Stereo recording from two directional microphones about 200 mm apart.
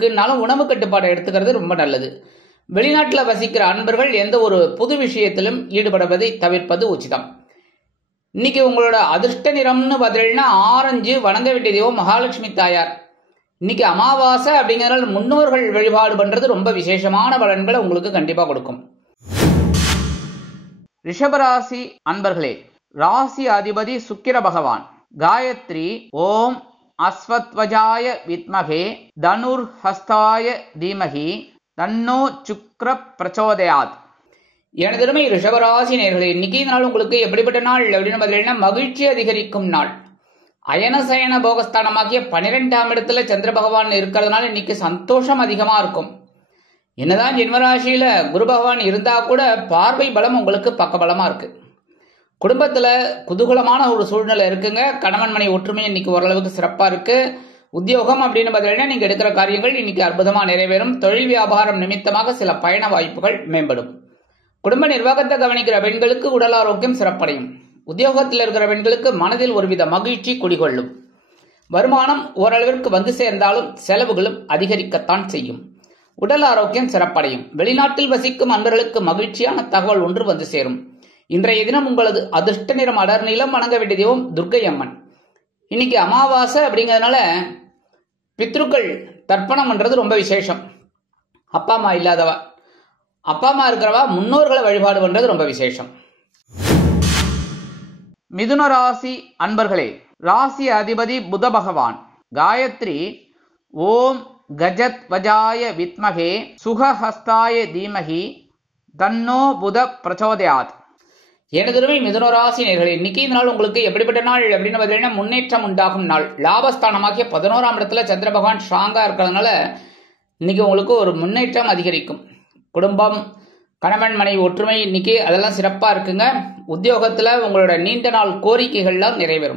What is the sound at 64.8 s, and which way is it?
A man's voice, 20° left (ahead or behind).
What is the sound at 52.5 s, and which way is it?
A man's voice, 25° left (ahead or behind).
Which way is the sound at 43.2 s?
20° left (ahead or behind).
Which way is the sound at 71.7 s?
20° left (ahead or behind).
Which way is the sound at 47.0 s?
20° left (ahead or behind).